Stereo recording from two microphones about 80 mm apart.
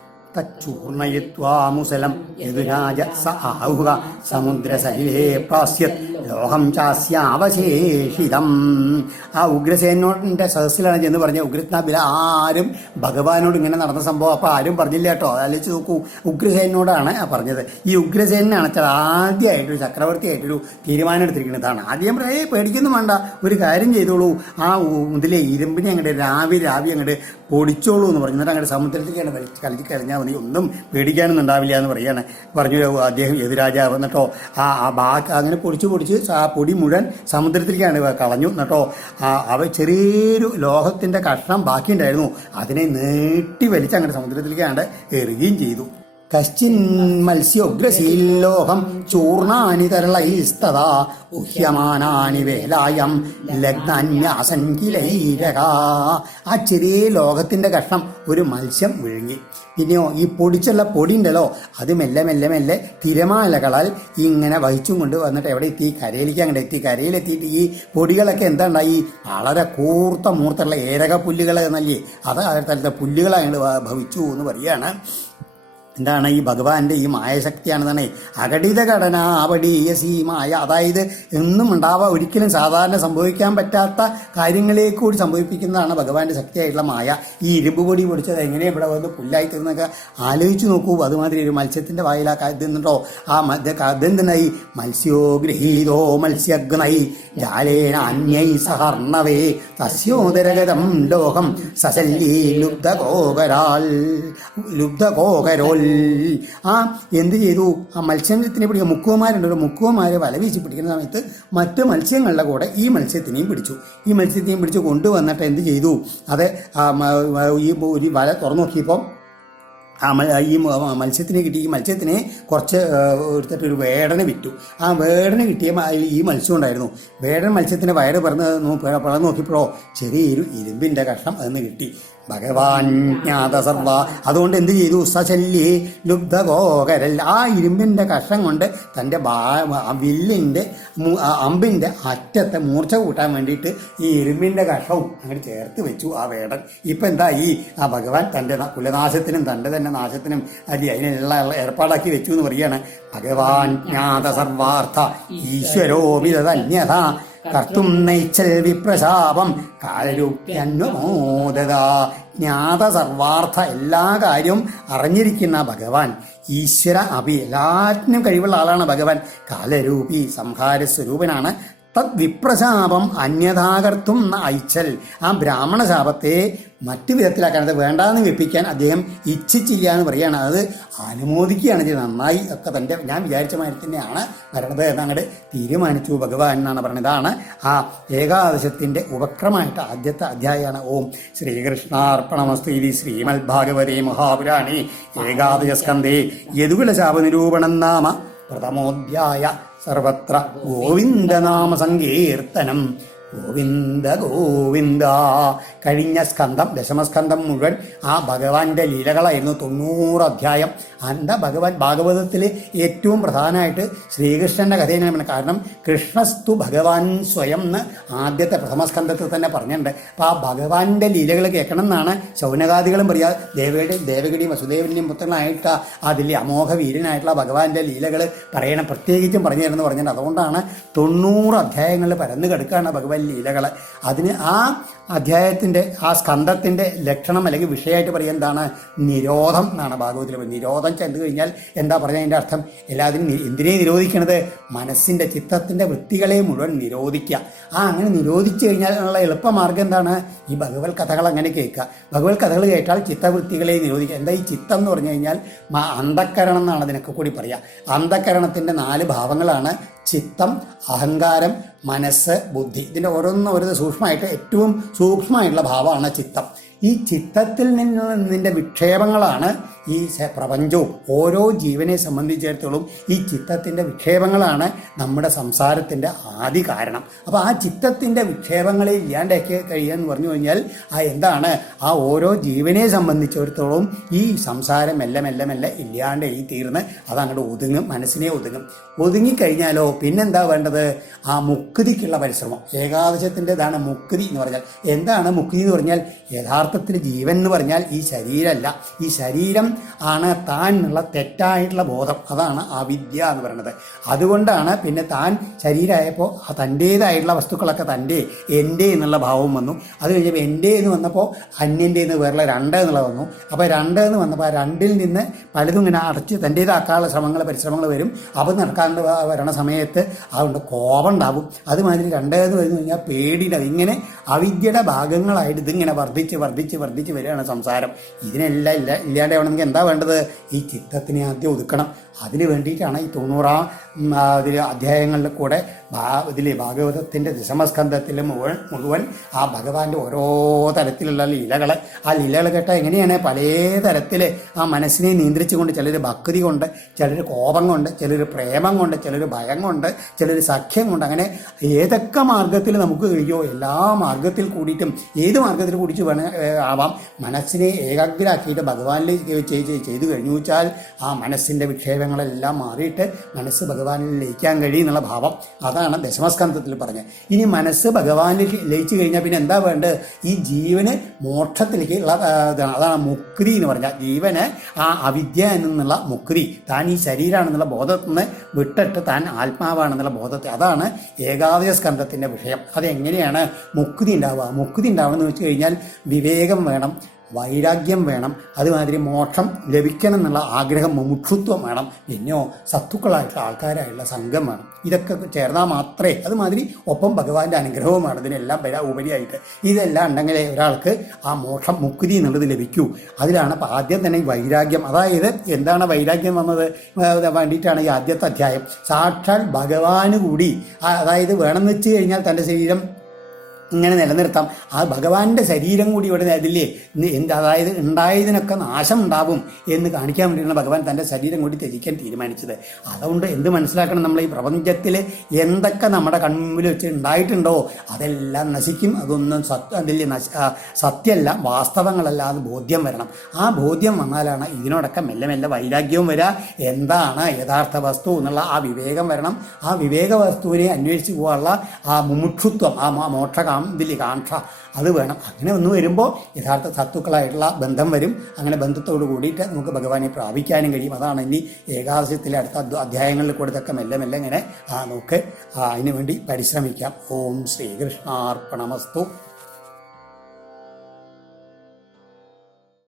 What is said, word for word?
തച്ചൂർണയിത്വാ മുസലം യദുരാജ സ ആഹുക സമുദ്രസലിലേ പ്രാസ്യത് ലോഹം ചാസ്യാവശേഷിതം. ആ ഉഗ്രസേനോടിൻ്റെ സഹസിലാണ് ചെന്ന് പറഞ്ഞ ഉഗ്രസ്നാബില ആരും ഭഗവാനോട് ഇങ്ങനെ നടന്ന സംഭവം അപ്പോൾ ആരും പറഞ്ഞില്ല കേട്ടോ. ആലോചിച്ച് നോക്കൂ, ഉഗ്രസേനോടാണ് പറഞ്ഞത്. ഈ ഉഗ്രസേനാണ് വെച്ചാൽ ആദ്യമായിട്ടൊരു ചക്രവർത്തിയായിട്ടൊരു തീരുമാനം എടുത്തിരിക്കുന്നതാണ്. ആദ്യം പറയേ പേടിക്കൊന്നും വേണ്ട, ഒരു കാര്യം ചെയ്തോളൂ, ആ ഇതിലെ ഇരുമ്പിനെ അങ്ങോട്ട് രാവി രാവി അങ്ങോട്ട് പൊടിച്ചോളൂ എന്ന് പറഞ്ഞു. എന്നിട്ട് അങ്ങോട്ട് സമുദ്രത്തിലേക്കാണ് വലിച്ച് കളിച്ച് കഴിഞ്ഞാൽ മതി, ഒന്നും പേടിക്കാനൊന്നും ഉണ്ടാവില്ല എന്ന് പറയാണ് പറഞ്ഞു അദ്ദേഹം യദുരാജാവ്. എന്നിട്ടോ ആ ആ ബാക്ക് അങ്ങനെ പൊടിച്ച് പൊടിച്ച് ആ പൊടി മുഴുവൻ സമുദ്രത്തിലേക്കാണ് കളഞ്ഞു. എന്നിട്ടോ ആ അവ ചെറിയൊരു ലോഹത്തിൻ്റെ കഷ്ണം ബാക്കിയുണ്ടായിരുന്നു, അതിനെ നീട്ടി വലിച്ച് അങ്ങനെ സമുദ്രത്തിലേക്കാണ്ട് എറിയുകയും ചെയ്തു. കശ്ചിൻ മത്സ്യോഗ്രശീലോഹം ചൂർണാനി തരളൈസ്തദാ ഉഹ്യമാനാനി വേലായം ലഗ്നാന്യാസൻ കിലൈരക. ആ ചെറിയ ലോകത്തിന്റെ കഷ്ണം ഒരു മത്സ്യം വിഴുങ്ങി. പിന്നെയോ ഈ പൊടിച്ചുള്ള പൊടി ഉണ്ടല്ലോ, അത് മെല്ലെ മെല്ലെ മെല്ലെ തിരമാലകളാൽ ഇങ്ങനെ വഹിച്ചും കൊണ്ട് വന്നിട്ട് എവിടെ എത്തി? കരയിലേക്ക് അങ്ങോട്ട് എത്തി. കരയിലെത്തിയിട്ട് ഈ പൊടികളൊക്കെ എന്താ ഉണ്ടായി? വളരെ കൂർത്ത മൂർത്തുള്ള ഏരക പുല്ലുകൾ എന്നല്ലേ, അത് തരത്തിലെ പുല്ലുകളായിട്ട് ഭവിച്ചു എന്ന് പറയുകയാണ്. എന്താണ് ഈ ഭഗവാന്റെ ഈ മായശക്തിയാണെന്നാണ്. അഘടിത ഘടന അവടീയസീമായ, അതായത് എന്നും ഉണ്ടാവാ ഒരിക്കലും സാധാരണ സംഭവിക്കാൻ പറ്റാത്ത കാര്യങ്ങളിലേക്ക് കൂടി സംഭവിപ്പിക്കുന്നതാണ് ഭഗവാന്റെ ശക്തിയായിട്ടുള്ള മായ. ഈ ഇരുമ്പ് പൊടി പൊടിച്ചത് എങ്ങനെ ഇവിടെ വന്ന് പുല്ലായി തീർന്നൊക്കെ ആലോചിച്ച് നോക്കൂ. അതുമാതിരി ഒരു മത്സ്യത്തിന്റെ വായിലാ ഇതെന്നുണ്ടോ ആ അതെന്തിനായി? മത്സ്യോ ഗൃഹീതോ മത്സ്യഗ്നൈ ജാലേന അന്യൈ സഹർണവേ തസ്യോദരഗതം ലോകം സശല്ലീ ലുബ്ധകോകരാൽ ലുബ്ധകോകരോൽ. ആ എന്ത് ചെയ്തു? ആ മത്സ്യത്തിനെ പിടിക്കുക. മുക്കുവന്മാരുണ്ടല്ലോ, മുക്കുവന്മാരെ വല വീശി പിടിക്കുന്ന സമയത്ത് മറ്റ് മത്സ്യങ്ങളുടെ കൂടെ ഈ മത്സ്യത്തിനെയും പിടിച്ചു. ഈ മത്സ്യത്തിനെയും പിടിച്ച് കൊണ്ടുവന്നിട്ട് എന്ത് ചെയ്തു? അത് ഈ ഒരു വല തുറന്നു നോക്കിയപ്പോൾ ആ ഈ മത്സ്യത്തിനെ കിട്ടി. ഈ മത്സ്യത്തിനെ കുറച്ച് എടുത്തിട്ട് ഒരു വേടനെ വിറ്റു. ആ വേടനെ കിട്ടിയ ഈ മത്സ്യം ഉണ്ടായിരുന്നു. വേടൻ മത്സ്യത്തിൻ്റെ വയറ് പറന്ന് പറന്ന് നോക്കിയപ്പോഴോ ചെറിയൊരു ഇരുമ്പിൻ്റെ കഷ്ണം അതെന്ന് കിട്ടി. ഭഗവാൻ ജ്ഞാത സർവ. അതുകൊണ്ട് എന്ത് ചെയ്തു? സശല്യേ ലുബ്ധകോകരൽ. ആ ഇരുമ്പിൻ്റെ കഷ്ണം കൊണ്ട് തൻ്റെ വില്ലിൻ്റെ അമ്പിൻ്റെ അറ്റത്തെ മൂർച്ച കൂട്ടാൻ വേണ്ടിയിട്ട് ഈ ഇരുമ്പിൻ്റെ കഷ്ണവും അങ്ങോട്ട് ചേർത്ത് വെച്ചു ആ വേടൻ. ഇപ്പം എന്താ ഈ ആ ഭഗവാൻ തൻ്റെ കുലനാശത്തിനും തൻ്റെ തന്നെ നാശത്തിനും അതി അതിനുള്ള ഏർപ്പാടാക്കി വെച്ചു എന്ന് പറയുകയാണ്. ഭഗവാൻ ജ്ഞാത സർവാർത്ഥ ഈശ്വരോപിതന്യഥ കർത്തും നൈച്ചൽ വിപ്രശാപം കാലരൂപ്യന്വമോദത. ജ്ഞാത സർവാർത്ഥ, എല്ലാ കാര്യവും അറിഞ്ഞിരിക്കുന്ന ഭഗവാൻ. ഈശ്വര അഭി, എല്ലാറ്റിനും കഴിവുള്ള ആളാണ് ഭഗവാൻ. കാലരൂപി, സംഹാര സ്വരൂപനാണ്. തദ് വിപ്രശാപം അന്യഥാകർത്തും ഐച്ചൽ. ആ ബ്രാഹ്മണ ശാപത്തെ മറ്റു വിധത്തിലാക്കാനത് വേണ്ടാന്ന് വെപ്പിക്കാൻ അദ്ദേഹം ഇച്ഛിച്ചില്ല എന്ന് പറയുകയാണ്. അത് അനുമോദിക്കുകയാണ് ചെയ്തത്. നന്നായി ഒക്കെ തൻ്റെ ഞാൻ വിചാരിച്ച മാതിരി തന്നെയാണ് വരണത് എന്നങ്ങോട്ട് തീരുമാനിച്ചു ഭഗവാൻ എന്നാണ് പറയുന്നത്. ഇതാണ് ആ ഏകാദശത്തിൻ്റെ ഉപക്രമമായിട്ട് ആദ്യത്തെ അധ്യായമാണ്. ഓം ശ്രീകൃഷ്ണാർപ്പണമസ്തു. ഇതി ശ്രീമദ് ഭാഗവതേ മഹാപുരാണേ ഏകാദശസ്കന്ധേ യദുകുല ശാപനിരൂപണം നാമ പ്രഥമോധ്യായ. സർവത്ര ഗോവിന്ദനാമ സങ്കീർത്തനം. ഗോവിന്ദ ഗോവിന്ദ. കഴിഞ്ഞ സ്കന്ധം, ദശമസ്കന്ധം മുഴുവൻ ആ ഭഗവാന്റെ ലീലകളായിരുന്നു. തൊണ്ണൂറ് അധ്യായം. എന്താ ഭഗവാൻ ഭാഗവതത്തിൽ ഏറ്റവും പ്രധാനമായിട്ട് ശ്രീകൃഷ്ണന്റെ കഥയാണ്. കാരണം കൃഷ്ണസ്തു ഭഗവാൻ സ്വയം എന്ന് ആദ്യത്തെ പ്രഥമസ്കന്ധത്തിൽ തന്നെ പറഞ്ഞിട്ടുണ്ട്. അപ്പോൾ ആ ഭഗവാന്റെ ലീലകൾ കേൾക്കണം എന്നാണ് ശൗനകാദികളും പറയുക. ദേവയുടെയും ദേവകിയുടെയും വസുദേവന്റെയും പുത്രനായിട്ട് അതിലെ അമോഘ വീരനായിട്ടുള്ള ഭഗവാന്റെ ലീലകൾ പറയണം, പ്രത്യേകിച്ചും പറഞ്ഞു തരുമെന്ന് പറഞ്ഞിട്ടുണ്ട്. അതുകൊണ്ടാണ് തൊണ്ണൂറ് അധ്യായങ്ങളിൽ പരന്നു കിടക്കുകയാണ് ഭഗവാൻ ലീലകൾ. അതിന് ആ അധ്യായത്തിൻ്റെ ആ സ്കന്ധത്തിൻ്റെ ലക്ഷണം അല്ലെങ്കിൽ വിഷയമായിട്ട് പറയുക എന്താണ്? നിരോധം എന്നാണ് ഭാഗവതത്തിൽ. നിരോധം ചെന്ന് കഴിഞ്ഞാൽ എന്താ പറഞ്ഞാൽ അതിൻ്റെ അർത്ഥം? എല്ലാത്തിനും എന്തിനെ നിരോധിക്കണത്? മനസ്സിൻ്റെ ചിത്തത്തിൻ്റെ വൃത്തികളെ മുഴുവൻ നിരോധിക്കുക. ആ അങ്ങനെ നിരോധിച്ചു കഴിഞ്ഞാലുള്ള എളുപ്പമാർഗ്ഗം എന്താണ്? ഈ ഭഗവത് കഥകൾ അങ്ങനെ കേൾക്കുക. ഭഗവത് കഥകൾ കേട്ടാൽ ചിത്തവൃത്തികളെ നിരോധിക്കുക. എന്താ ഈ ചിത്തം എന്ന് പറഞ്ഞു കഴിഞ്ഞാൽ അന്ധക്കരണം എന്നാണ് അതിനൊക്കെ കൂടി പറയുക. അന്ധക്കരണത്തിൻ്റെ നാല് ഭാവങ്ങളാണ് ചിത്തം, അഹങ്കാരം, മനസ്സ്, ബുദ്ധി. ഇതിൻ്റെ ഓരോന്നും ഓരോ സൂക്ഷ്മമായിട്ട് ഏറ്റവും സൂക്ഷ്മമായിട്ടുള്ള ഭാവമാണ് ചിത്തം. ഈ ചിത്തത്തിൽ നിന്ന് നിന്റെ വിക്ഷേപങ്ങളാണ് ഈ പ്രപഞ്ചവും. ഓരോ ജീവനെ സംബന്ധിച്ചിടത്തോളം ഈ ചിത്തത്തിൻ്റെ വിക്ഷേപങ്ങളാണ് നമ്മുടെ സംസാരത്തിൻ്റെ ആദി കാരണം. അപ്പോൾ ആ ചിത്തത്തിൻ്റെ വിക്ഷേപങ്ങളെ ഇല്ലാണ്ടാക്കി കഴിയുക എന്ന് പറഞ്ഞു കഴിഞ്ഞാൽ ആ എന്താണ്? ആ ഓരോ ജീവനെ സംബന്ധിച്ചിടത്തോളം ഈ സംസാരം മെല്ലെ മെല്ലെ മെല്ലെ ഇല്ലാണ്ട് ഈ തീർന്ന് അതങ്ങോട്ട് ഒതുങ്ങും, മനസ്സിനെ ഒതുങ്ങും. ഒതുങ്ങിക്കഴിഞ്ഞാലോ പിന്നെന്താ വേണ്ടത്? ആ മുക്തിക്കുള്ള പരിശ്രമം. ഏകാദശത്തിൻ്റെ ഇതാണ് മുക്തി എന്ന് പറഞ്ഞാൽ. എന്താണ് മുക്തി എന്ന് പറഞ്ഞാൽ? യഥാർത്ഥത്തിൽ ജീവൻ എന്ന് പറഞ്ഞാൽ ഈ ശരീരമല്ല. ഈ ശരീരം ആണ് താൻ എന്നുള്ള തെറ്റായിട്ടുള്ള ബോധം. അതാണ് അവിദ്യ എന്ന് പറയുന്നത്. അതുകൊണ്ടാണ് പിന്നെ താൻ ശരീരമായപ്പോൾ തൻ്റേതായിട്ടുള്ള വസ്തുക്കളൊക്കെ തൻ്റെ എൻ്റെ എന്നുള്ള ഭാവം വന്നു. അത് കഴിഞ്ഞപ്പോൾ എൻ്റെ എന്ന് വന്നപ്പോൾ അന്യൻ്റെ എന്ന് വേറെ രണ്ട് എന്നുള്ളത് വന്നു. അപ്പോൾ രണ്ട് എന്ന് വന്നപ്പോൾ ആ രണ്ടിൽ നിന്ന് പലതും ഇങ്ങനെ അടച്ച് തൻ്റേതാക്കാനുള്ള ശ്രമങ്ങൾ പരിശ്രമങ്ങൾ വരും. അപ്പോൾ നടക്കാൻ വരണ സമയത്ത് അതുകൊണ്ട് കോപം ഉണ്ടാവും. അതുമാതിരി രണ്ട് എന്ന് പറഞ്ഞു കഴിഞ്ഞാൽ പേടിയുണ്ടാവും. ഇങ്ങനെ അവിദ്യയുടെ ഭാഗങ്ങളായിട്ട് ഇതിങ്ങനെ വർദ്ധിച്ച് വർദ്ധിച്ച് വർദ്ധിച്ച് വരികയാണ് സംസാരം. ഇതിനെല്ലാം ഇല്ല ഇല്ലാണ്ടാവണമെങ്കിൽ എന്താ വേണ്ടത്? ഈ ചിത്തത്തിനെ ആദ്യം ഒതുക്കണം. അതിന് വേണ്ടിയിട്ടാണ് ഈ തൊണ്ണൂറാം ഇതിൽ അധ്യായങ്ങളിൽ കൂടെ ഇതിൽ ഭാഗവതത്തിൻ്റെ ദശമസ്കന്ധത്തിൽ മുഴുവൻ മുഴുവൻ ആ ഭഗവാന്റെ ഓരോ തരത്തിലുള്ള ലീലകൾ. ആ ലീലകൾ കേട്ടാൽ എങ്ങനെയാണ് പല തരത്തിൽ ആ മനസ്സിനെ നിയന്ത്രിച്ചുകൊണ്ട്, ചിലർ ഭക്തി കൊണ്ട്, ചിലർ കോപം കൊണ്ട്, ചിലർ പ്രേമം കൊണ്ട്, ചിലർ ഭയം കൊണ്ട്, ചിലർ സഖ്യം കൊണ്ട്, അങ്ങനെ ഏതൊക്കെ മാർഗത്തിൽ നമുക്ക് കഴിയോ എല്ലാ മാർഗത്തിൽ കൂടിയിട്ടും ഏത് മാർഗത്തിൽ കൂടിച്ച് വേണ ആവാം മനസ്സിനെ ഏകാഗ്രമാക്കിയിട്ട് ഭഗവാനിൽ ചെയ്ത് കഴിഞ്ഞു വെച്ചാൽ ആ മനസ്സിൻ്റെ വിക്ഷേപങ്ങളെല്ലാം മാറിയിട്ട് മനസ്സ് ഭഗവാനിൽ ലയിക്കാൻ കഴിയുന്നുള്ള ഭാവം. അതാണ് ദശമസ്കന്ധത്തിൽ പറഞ്ഞത്. ഇനി മനസ്സ് ഭഗവാനിൽ ലയിച്ചു കഴിഞ്ഞാൽ പിന്നെ എന്താ വേണ്ടത്? ഈ ജീവന് മോക്ഷത്തിലേക്ക് ഉള്ള അതാണ് മുക്തി എന്ന് പറഞ്ഞാൽ. ജീവന് ആ അവിദ്യ എന്നുള്ള മുക്തി, താൻ ഈ ശരീരമാണെന്നുള്ള ബോധത്തിൽ നിന്ന് വിട്ടിട്ട് താൻ ആത്മാവാണെന്നുള്ള ബോധത്തെ, അതാണ് ഏകാദശ സ്കന്ധത്തിൻ്റെ വിഷയം. അതെങ്ങനെയാണ് മുക്തി ഉണ്ടാവുക? മുക്തി ഉണ്ടാവണമെന്ന് വെച്ച് കഴിഞ്ഞാൽ വിവേകം വേണം, വൈരാഗ്യം വേണം, അതുമാതിരി മോക്ഷം ലഭിക്കണം എന്നുള്ള ആഗ്രഹം, മുമുക്ഷുത്വം വേണം, പിന്നെയോ സത്തുക്കളായിട്ടുള്ള ആൾക്കാരായിട്ടുള്ള സംഘം വേണം. ഇതൊക്കെ ചേർന്നാൽ മാത്രമേ, അതുമാതിരി ഒപ്പം ഭഗവാന്റെ അനുഗ്രഹവും വേണം ഇതിനെല്ലാം ഉപരിയായിട്ട്. ഇതെല്ലാം ഉണ്ടെങ്കിലേ ഒരാൾക്ക് ആ മോക്ഷം മുക്തി എന്നുള്ളത് ലഭിക്കൂ. അതിലാണ് ആദ്യം തന്നെ വൈരാഗ്യം. അതായത് എന്താണ് വൈരാഗ്യം വന്നത് വേണ്ടിയിട്ടാണ് ഈ ആദ്യത്തെ അധ്യായം. സാക്ഷാൽ ഭഗവാന് കൂടി അതായത് വേണമെന്ന് വെച്ച് കഴിഞ്ഞാൽ തൻ്റെ ശരീരം ഇങ്ങനെ നിലനിർത്താം. ആ ഭഗവാന്റെ ശരീരം കൂടി ഇവിടെ അതില്ലേ എന്ത്, അതായത് ഉണ്ടായതിനൊക്കെ നാശം ഉണ്ടാവും എന്ന് കാണിക്കാൻ വേണ്ടിയാണ് ഭഗവാൻ തൻ്റെ ശരീരം കൂടി ത്യജിക്കാൻ തീരുമാനിച്ചത്. അതുകൊണ്ട് എന്ത് മനസ്സിലാക്കണം? നമ്മൾ ഈ പ്രപഞ്ചത്തിൽ എന്തൊക്കെ നമ്മുടെ കൺമുമ്പിൽ വെച്ച് ഉണ്ടായിട്ടുണ്ടോ അതെല്ലാം നശിക്കും. അതൊന്നും സത്യ അതിൽ നശ സത്യമല്ല, വാസ്തവങ്ങളല്ല, അത് ബോധ്യം വരണം. ആ ബോധ്യം വന്നാലാണ് ഇതിനോടൊക്കെ മെല്ലെ മെല്ലെ വൈരാഗ്യവും വരിക. എന്താണ് യഥാർത്ഥ വസ്തു എന്നുള്ള ആ വിവേകം വരണം. ആ വിവേക വസ്തുവിനെ അന്വേഷിച്ച് പോകാനുള്ള ആ മുമുക്ഷുത്വം, ആ മോക്ഷ ഇതിൽ കാക്ഷ അത് വേണം. അങ്ങനെ ഒന്ന് വരുമ്പോൾ യഥാർത്ഥ സത്തുക്കളായിട്ടുള്ള ബന്ധം വരും. അങ്ങനെ ബന്ധത്തോട് കൂടിയിട്ട് നമുക്ക് ഭഗവാനെ പ്രാപിക്കാനും കഴിയും. അതാണ് ഇനി ഏകാദശത്തിലെ അടുത്ത അധ്യായങ്ങളിൽ കൂടെ ഇതൊക്കെ മെല്ലെ മെല്ലെ ഇങ്ങനെ നമുക്ക് അതിനു വേണ്ടി പരിശ്രമിക്കാം. ഓം ശ്രീകൃഷ്ണാർപ്പണമസ്തു.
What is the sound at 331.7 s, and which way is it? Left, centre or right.
Speech, right.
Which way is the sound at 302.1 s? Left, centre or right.
Right.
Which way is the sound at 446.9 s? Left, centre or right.
Right.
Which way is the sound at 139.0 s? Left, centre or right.
Right.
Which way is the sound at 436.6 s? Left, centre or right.
Right.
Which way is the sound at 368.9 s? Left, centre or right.
Right.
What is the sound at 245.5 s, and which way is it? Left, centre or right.
Speech, right.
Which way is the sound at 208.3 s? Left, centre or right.
Right.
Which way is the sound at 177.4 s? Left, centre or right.
Right.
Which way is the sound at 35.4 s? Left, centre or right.
Right.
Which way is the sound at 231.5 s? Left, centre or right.
Right.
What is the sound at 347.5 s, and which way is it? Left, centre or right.
Speech, right.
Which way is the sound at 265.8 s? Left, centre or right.
Right.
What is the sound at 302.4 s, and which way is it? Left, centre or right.
Speech, right.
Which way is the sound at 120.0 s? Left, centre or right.
Right.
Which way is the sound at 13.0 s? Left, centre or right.
Right.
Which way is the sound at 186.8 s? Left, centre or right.
Centre.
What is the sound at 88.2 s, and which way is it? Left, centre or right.
A man's voice, right.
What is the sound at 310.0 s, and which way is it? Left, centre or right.
Speech, right.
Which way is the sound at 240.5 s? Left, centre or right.
Right.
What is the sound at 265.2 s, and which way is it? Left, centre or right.
Speech, right.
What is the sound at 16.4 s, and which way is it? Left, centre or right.
Speech, right.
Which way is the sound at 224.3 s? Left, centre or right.
Right.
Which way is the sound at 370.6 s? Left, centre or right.
Right.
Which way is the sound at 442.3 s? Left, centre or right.
Right.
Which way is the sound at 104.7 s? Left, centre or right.
Right.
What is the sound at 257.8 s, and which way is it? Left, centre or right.
Speech, right.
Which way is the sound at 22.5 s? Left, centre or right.
Right.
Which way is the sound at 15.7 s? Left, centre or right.
Centre.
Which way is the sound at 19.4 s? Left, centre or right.
Right.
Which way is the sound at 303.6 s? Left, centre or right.
Right.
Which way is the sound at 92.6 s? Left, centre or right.
Right.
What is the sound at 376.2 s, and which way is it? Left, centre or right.
Speech, right.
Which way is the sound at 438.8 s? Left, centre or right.
Right.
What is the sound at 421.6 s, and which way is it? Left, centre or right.
A man's voice, right.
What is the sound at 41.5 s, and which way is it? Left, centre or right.
Speech, right.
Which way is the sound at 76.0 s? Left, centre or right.
Right.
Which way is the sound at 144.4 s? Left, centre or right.
Right.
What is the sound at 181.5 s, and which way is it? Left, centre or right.
Speech, right.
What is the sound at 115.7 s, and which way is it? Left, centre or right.
Speech, right.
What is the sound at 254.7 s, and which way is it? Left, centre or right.
Speech, right.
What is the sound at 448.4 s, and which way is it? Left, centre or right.
Speech, right.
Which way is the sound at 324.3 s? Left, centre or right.
Right.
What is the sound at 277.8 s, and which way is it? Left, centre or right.
Speech, right.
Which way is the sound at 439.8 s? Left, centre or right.
Right.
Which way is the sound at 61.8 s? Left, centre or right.
Right.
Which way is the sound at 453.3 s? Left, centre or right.
Right.